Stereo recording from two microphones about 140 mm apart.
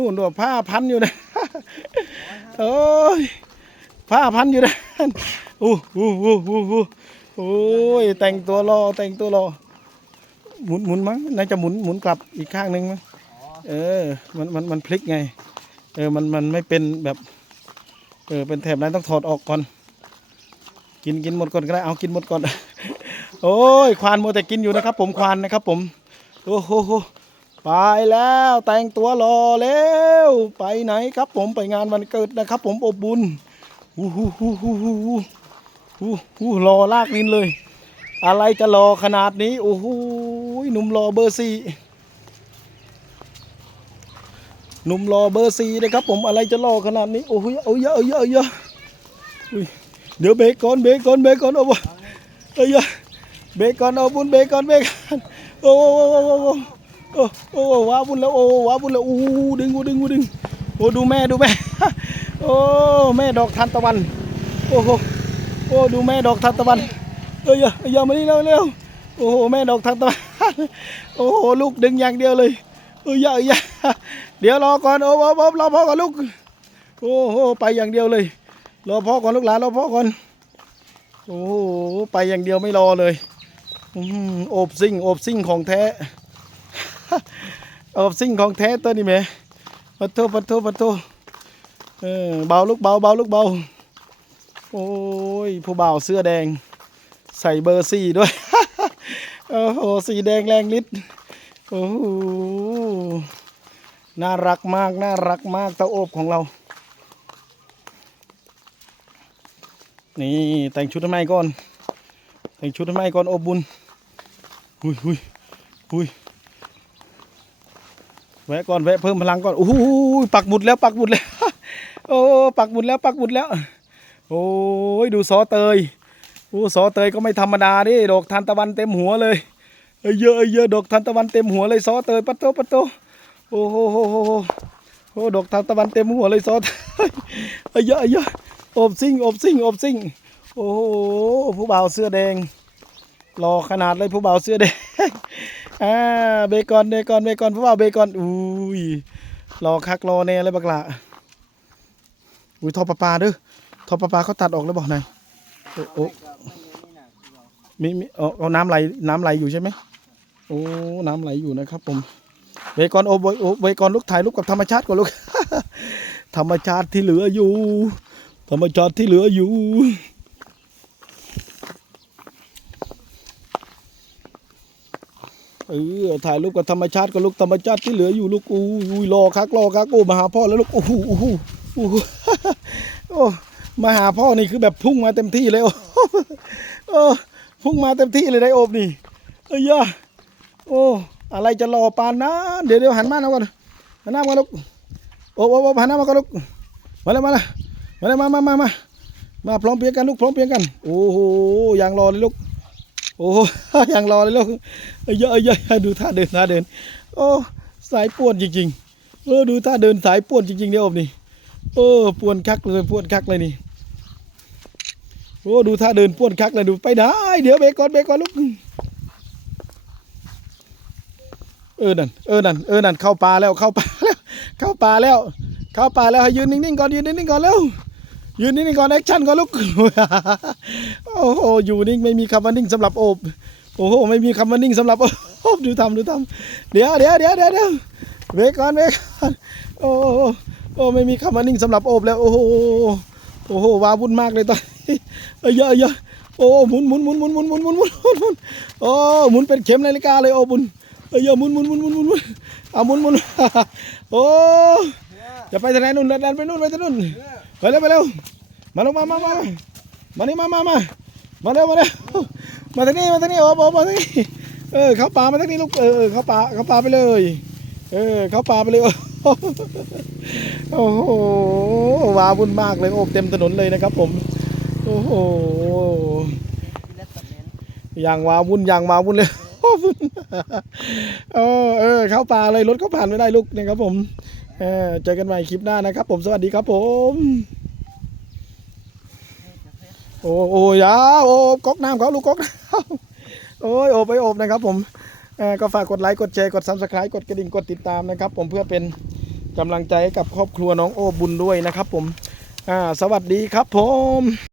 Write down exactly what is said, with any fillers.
นู่นผ้าพันอยู่นะโอ้ยผ้าพันอยู่นะอู้อู้อู้อู้อู้โอ้ยแต่งตัวรอแต่งตัวรอหมุนหมุนมั้งน่าจะหมุนหมุนกลับอีกข้างนึงมั้งเออมันมันมันพลิกไงเออมันมันไม่เป็นแบบเออเป็นแถบนั้นต้องถอดออกก่อนกินกินหมดก่อนก็ได้เอากินหมดก่อนโอ้ยควานมัวแต่กินอยู่นะครับผมควานนะครับผมโอ้โหไปแล้วแต่งตัวรอแล้วไปไหนครับผมไปงานวันเกิดนะครับผมอบบุญอู้หูหูหูหูหูหูรอลากลิ้นเลยอะไรจะรอขนาดนี้โอ้โหหนุ่มรอเบอร์สี่หนุ่มรอเบอร์สี่นะครับผมอะไรจะรอขนาดนี้โอ้โหโอ้ยเยอะเยอะเยอะเดี๋ยวเบรกก่อนเบรกก่อนเบรกก่อนเอาบุญเอ้ยเบรกก่อนเอาบุญเบรกก่อนเบรกโอ้โหโอ้โอ้ว้าบุญแล้วโอ้ว้าบุญแล้วอู้ดึงกูดึงกูดึงโอ้ดูแม่ดูแม่โอ้แม่ดอกทานตะวันโอ้โหโอ้ดูแม่ดอกทานตะวันเอ้ยอย่ามานี่เร็วเร็วโอ้โหแม่ดอกทานตะวันโอ้โหลูกดึงอย่างเดียวเลยเอ้ยอย่าอย่าเดี๋ยวรอก่อนโอ้โหรอพ่อก่อนลูกโอ้โหไปอย่างเดียวเลยรอพ่อก่อนลูกหลานรอพ่อก่อนโอ้โหไปอย่างเดียวไม่รอเลยโอบซิ่งโอบซิ่งของแท้โอบซิ่งของแท้ตัวนี้แม่ปัดโตปัดโตปัดโตเออเบาลูกเบาเบาลูกเบาโอ้ยผู้บ่าวเสื้อแดงใส่เบอร์สี่ด้วยโอ้โหสีแดงแรงนิดโอ้โหน่ารักมากน่ารักมากเตาอบของเรานี่แต่งชุดทำไมก่อนแต่งชุดทำไมก่อนอบบุญหุยหุยหุยแวะก่อนแวะเพิ่มพลังก่อนโอ้โหปักหมุดแล้วปักหมุดแล้วโอ้ปักหมุดแล้วปักหมุดแล้วโอ้ยดูซอเตยโอ้ซอเตยก็ไม่ธรรมดาดิดอกทานตะวันเต็มหัวเลยเยอะเยอะดอกทานตะวันเต็มหัวเลยซอเตยปัดโตปัดโตโอ้โหโอ้โหโอ้ดอกทานตะวันเต็มหัวเลยซอเตยเยอะเยอะอบซิ่งอบซิ่งอบซิ่งโอ้โหผู้บ่าวเสื้อแดงรอขนาดเลยผู้บ่าวเสื้อแดงอ่าเบคอนเบคอนเบคอนผู้บ่าวเบคอนอุ้ยรอคักรอแน่เลยบักละอุ้ยทอปลาปลาเด้อทอปลาปลาเขาตัดออกแล้วบอกไหนโอ้โอ้ มีมีเอาเอาน้ำไหลน้ำไหลอยู่ใช่ไหมโอ้น้ำไหลอยู่นะครับผมเวก่อนโอเวก่อนลูกถ่ายรูปกับธรรมชาติก่อนลูก ธรรมชาติที่เหลืออยู่ธรรมชาติที่เหลืออยู่เออถ่ายรูปกับธรรมชาติกับลูกธรรมชาติที่เหลืออยู่ลูกอู้ยรอคักรอคักโอ้มาหาพ่อแล้วลูกโอ้โหโอ้โหโอ้โหโอ้มาหาพ่อนี่คือแบบพุ่งมาเต็มที่เลยโอ้โอ้พุ่งมาเต็มที่เลยได้โอบนี่เอ้ยโอ้อะไรจะรอปานนะเดี๋ยวเดี๋ยวหันมาหน้าก่อนหันหน้ามาลูกโอ้โอ้หันหน้ามาก่อนลูกมาเลยมาเลยมาเลยมามามามามาพร้อมเพียงกันลูกพร้อมเพียงกันโอ้โหยังรอเลยลูกโอ้ยังรอเลยลูกเอ้ยเอ้ยดูท่าเดินท่าเดินโอ้สายป่วนจริงๆเออดูท่าเดินสายป่วนจริงๆเดี๋ยวนี่เออป่วนคักเลยป่วนคักเลยนี่โอ้ดูท่าเดินป่วนคักเลยดูไปได้เดี๋ยวเบรกก่อนเบรกก่อนลูกเออนั่นเออนั่นเออนั่นเข้าป่าแล้วเข้าป่าแล้วเข้าป่าแล้วเข้าป่าแล้วให้ยืนนิ่งๆก่อนยืนนิ่งๆก่อนเร็วยืนนิ่งๆก่อนแอคชั่นก่อนลูกโอ้โหอยู่นิ่งไม่มีคำว่านิ่งสำหรับโอบโอ้โหไม่มีคำว่านิ่งสำหรับโอบดูทำดูทำเดี๋ยวเดี๋ยวเดี๋ยวเดี๋ยวเดี๋ยวเบรกก่อนเบรกก่อนโอ้โอ้ไม่มีคำว่านิ่งสำหรับโอบแล้วโอ้โหโอ้โหว้าวุ่นมากเลยตอนนี้เยอะเยอะโอ้หมุนหมุนหมุนหมุนหมุนหมุนหมุนหมุนหมุนโอ้หมุนเป็นเข็มนาฬิกาเลยโอ้บุญเยอะหมุนหมุนหมุนหมุนหมุนหมุนเอาหมุนหมุนโอ้จะไปทางไหนนู่นดันไปนู่นไปทางนู่นไปเร็วไปเร็วมาลงมามามามานี่มามามามาเร็วมาเร็วมาทางนี้มาทางนี้โอ้โหมาทางนี้เออเข้าป่ามาทางนี้ลูกเออเข้าป่าเข้าป่าไปเลยเออเข้าป่าไปเลยโอ้โหว้าวุ่นมากเลยโอบเต็มถนนเลยนะครับผมโอ้โหอย่างว้าวุ่นอย่างว้าวุ่นเลยโอ้เออเข้าป่าเลยรถเขาผ่านไม่ได้ลูกนะครับผมเออเจอกันใหม่คลิปหน้านะครับผมสวัสดีครับผมโอ้โอ้ยาโอ้ก๊อกน้ำเขาลูกก๊อกโอ้ยโอบไปโอบนะครับผมเออก็ฝากกดไลค์กดแชร์กดซับสไครต์กดกระดิ่งกดติดตามนะครับผมเพื่อเป็นกำลังใจให้กับครอบครัวน้องโอบุญด้วยนะครับผมอ่าสวัสดีครับผม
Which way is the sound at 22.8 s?
15° left (ahead or behind).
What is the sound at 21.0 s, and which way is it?
Speech, 5° right (ahead or behind).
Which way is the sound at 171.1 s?
15° right (ahead or behind).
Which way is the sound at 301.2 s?
15° right (ahead or behind).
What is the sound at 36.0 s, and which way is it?
Speech, 10° left (ahead or behind).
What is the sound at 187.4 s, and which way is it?
Speech, 35° right (ahead or behind).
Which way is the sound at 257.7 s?
55° right (ahead or behind).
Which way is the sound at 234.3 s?
40° right (ahead or behind).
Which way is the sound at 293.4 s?
20° right (ahead or behind).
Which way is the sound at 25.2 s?
5° left (ahead or behind).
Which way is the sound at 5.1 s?
15° right (ahead or behind).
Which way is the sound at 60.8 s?
5° left (ahead or behind).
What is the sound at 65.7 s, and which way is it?
Speech, 5° right (ahead or behind).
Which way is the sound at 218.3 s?
60° right (ahead or behind).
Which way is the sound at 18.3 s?
5° right (ahead or behind).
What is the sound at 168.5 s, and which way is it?
Speech, 50° right (ahead or behind).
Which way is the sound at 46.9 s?
20° left (ahead or behind).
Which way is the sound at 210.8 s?
45° right (ahead or behind).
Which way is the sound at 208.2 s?
45° right (ahead or behind).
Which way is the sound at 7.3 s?
5° left (ahead or behind).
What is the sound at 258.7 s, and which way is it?
Speech, 70° right (ahead or behind).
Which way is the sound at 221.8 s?
45° right (ahead or behind).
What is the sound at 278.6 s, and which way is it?
Speech, 25° right (ahead or behind).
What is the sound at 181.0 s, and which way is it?
Speech, 40° right (ahead or behind).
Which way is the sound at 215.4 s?
55° right (ahead or behind).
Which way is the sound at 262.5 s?
25° right (ahead or behind).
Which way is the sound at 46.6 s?
20° left (ahead or behind).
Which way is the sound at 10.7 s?
15° right (ahead or behind).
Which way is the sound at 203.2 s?
35° right (ahead or behind).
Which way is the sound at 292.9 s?
45° right (ahead or behind).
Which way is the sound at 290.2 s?
35° right (ahead or behind).